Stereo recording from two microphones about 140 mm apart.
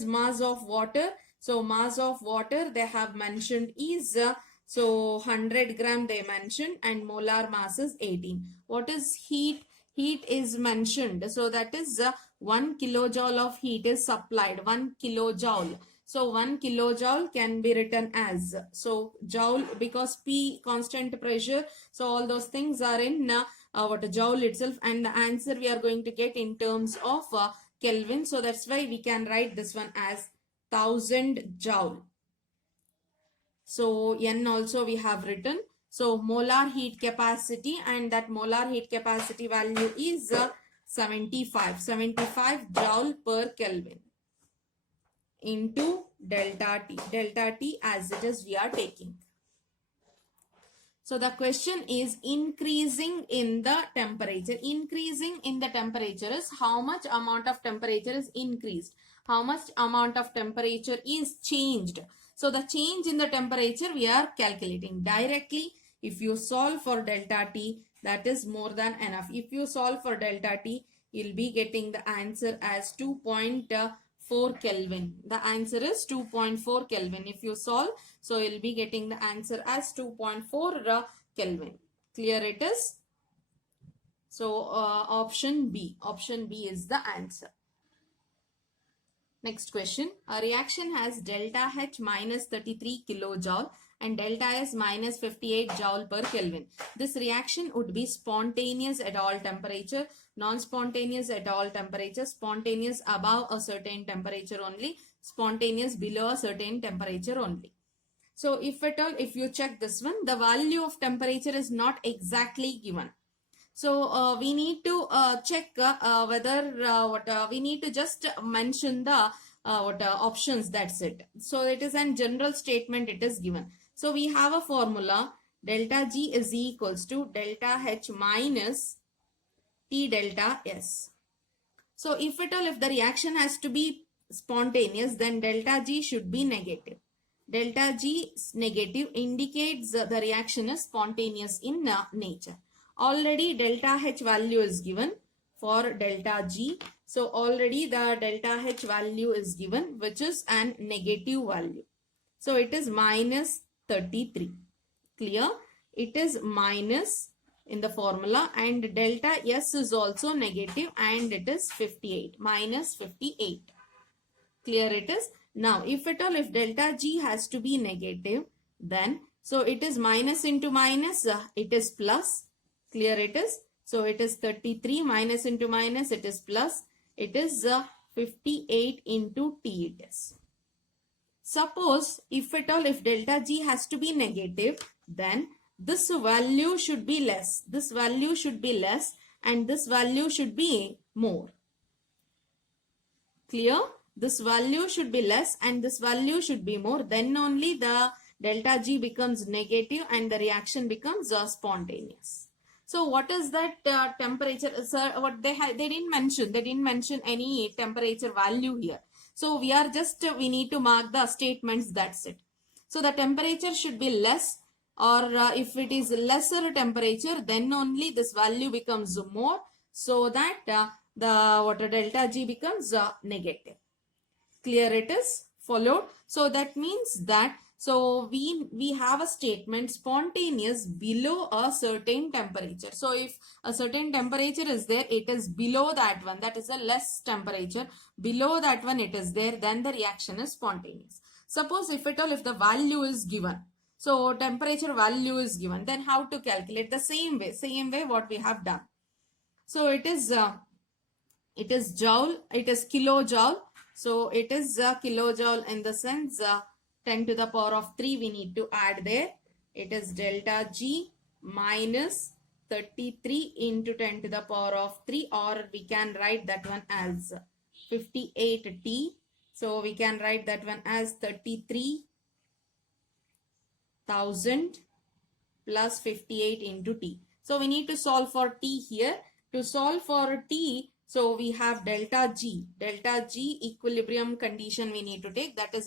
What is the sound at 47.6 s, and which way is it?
Speech, 60° left (ahead or behind).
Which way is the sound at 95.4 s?
50° left (ahead or behind).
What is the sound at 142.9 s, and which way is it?
A woman's voice, 45° left (ahead or behind).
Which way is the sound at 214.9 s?
50° left (ahead or behind).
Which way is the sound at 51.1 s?
50° left (ahead or behind).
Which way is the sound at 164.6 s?
45° left (ahead or behind).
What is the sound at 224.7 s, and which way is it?
A woman's voice, 50° left (ahead or behind).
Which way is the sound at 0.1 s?
60° left (ahead or behind).